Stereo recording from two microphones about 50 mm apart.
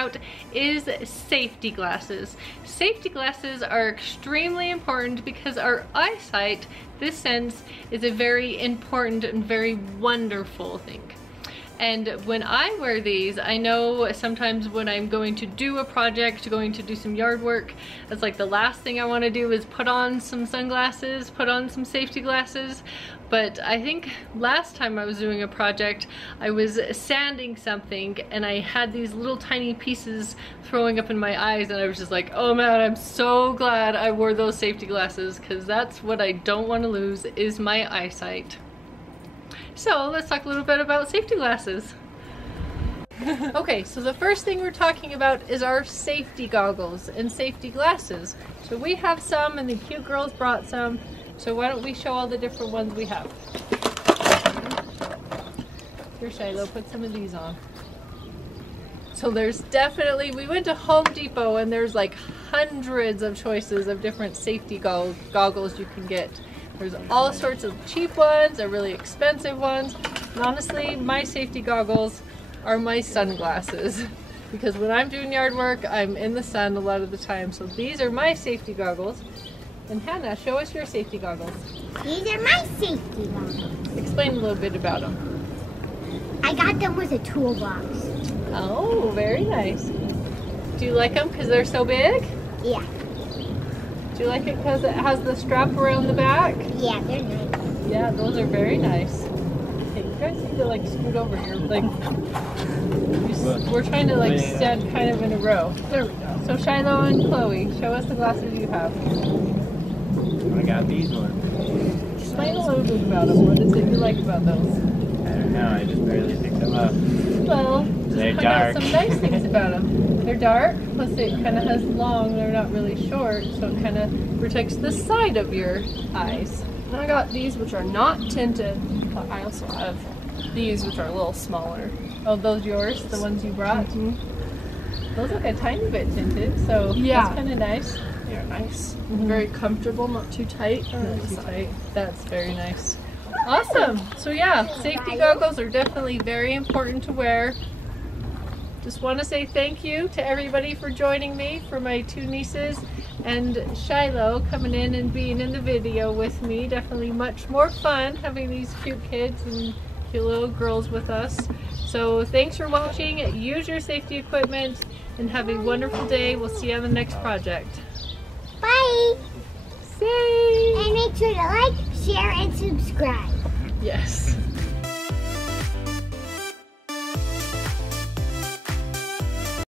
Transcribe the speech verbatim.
is safety glasses. Safety glasses are extremely important because our eyesight, this sense, is a very important and very wonderful thing. And when I wear these, I know sometimes when I'm going to do a project, going to do some yard work, that's like the last thing I want to do is put on some sunglasses, put on some safety glasses. But I think last time I was doing a project, I was sanding something and I had these little tiny pieces throwing up in my eyes, and I was just like, oh man, I'm so glad I wore those safety glasses, because that's what I don't want to lose, is my eyesight. So let's talk a little bit about safety glasses. Okay, so the first thing we're talking about is our safety goggles and safety glasses. So we have some, and the cute girls brought some. So why don't we show all the different ones we have. Here, Shiloh, put some of these on. So there's definitely, we went to Home Depot and there's like hundreds of choices of different safety go goggles you can get. There's all sorts of cheap ones, or really expensive ones. And honestly, my safety goggles are my sunglasses. Because when I'm doing yard work, I'm in the sun a lot of the time. So these are my safety goggles. And Hannah, show us your safety goggles. These are my safety goggles. Explain a little bit about them. I got them with a toolbox. Oh, very nice. Do you like them because they're so big? Yeah. Do you like it because it has the strap around the back? Yeah, they're nice. Yeah, those are very nice. Okay, you guys need to like scoot over here. Like, we're trying to like stand kind of in a row. There we go. So Shiloh and Chloe, show us the glasses you have. I got these ones. Explain a little bit about them. What is it you like about those? I don't know. I just barely picked them up. Well, they're dark. Some nice things about them. They're dark. Plus, it kind of has long. They're not really short, so it kind of protects the side of your eyes. And I got these, which are not tinted, but I also have these, which are a little smaller. Oh, those yours? The ones you brought? Mm-hmm. Those look a tiny bit tinted, so yeah, that's kind of nice. They're nice. Mm-hmm. Very comfortable, not too tight. Not too tight. That's very nice. Awesome. So yeah, safety goggles are definitely very important to wear. Just want to say thank you to everybody for joining me, for my two nieces and Shiloh coming in and being in the video with me. Definitely much more fun having these cute kids and cute little girls with us. So thanks for watching. Use your safety equipment and have a wonderful day. We'll see you on the next project. Bye! Say! And make sure to like, share, and subscribe. Yes.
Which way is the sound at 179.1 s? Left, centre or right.
Centre.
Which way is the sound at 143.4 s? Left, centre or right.
Centre.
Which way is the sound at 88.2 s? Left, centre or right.
Centre.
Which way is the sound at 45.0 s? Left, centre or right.
Centre.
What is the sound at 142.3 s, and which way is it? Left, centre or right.
Speech, centre.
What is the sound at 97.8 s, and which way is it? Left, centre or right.
Speech, centre.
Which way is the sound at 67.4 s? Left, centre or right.
Centre.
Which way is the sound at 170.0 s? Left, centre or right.
Centre.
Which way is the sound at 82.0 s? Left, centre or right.
Centre.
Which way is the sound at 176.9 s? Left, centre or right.
Centre.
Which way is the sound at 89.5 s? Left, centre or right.
Centre.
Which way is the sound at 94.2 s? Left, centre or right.
Centre.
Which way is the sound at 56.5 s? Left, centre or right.
Centre.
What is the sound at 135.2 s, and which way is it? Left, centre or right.
A woman's voice, centre.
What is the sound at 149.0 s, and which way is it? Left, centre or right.
A woman's voice, centre.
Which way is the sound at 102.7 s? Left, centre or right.
Centre.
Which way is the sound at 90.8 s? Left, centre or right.
Centre.